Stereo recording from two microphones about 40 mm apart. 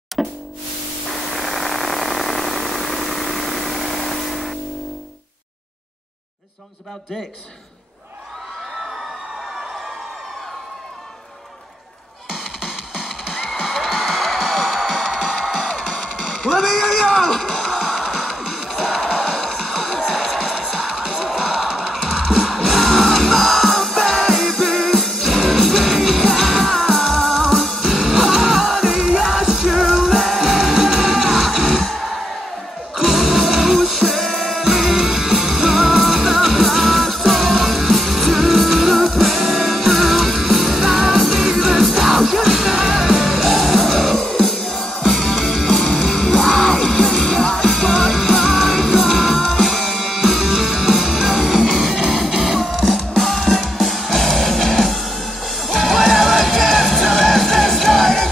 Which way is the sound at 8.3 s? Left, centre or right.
Centre.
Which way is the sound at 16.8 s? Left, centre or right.
Centre.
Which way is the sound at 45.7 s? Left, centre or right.
Centre.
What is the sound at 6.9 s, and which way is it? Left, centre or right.
A man's voice, centre.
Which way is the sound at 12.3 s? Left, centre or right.
Centre.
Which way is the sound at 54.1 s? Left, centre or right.
Centre.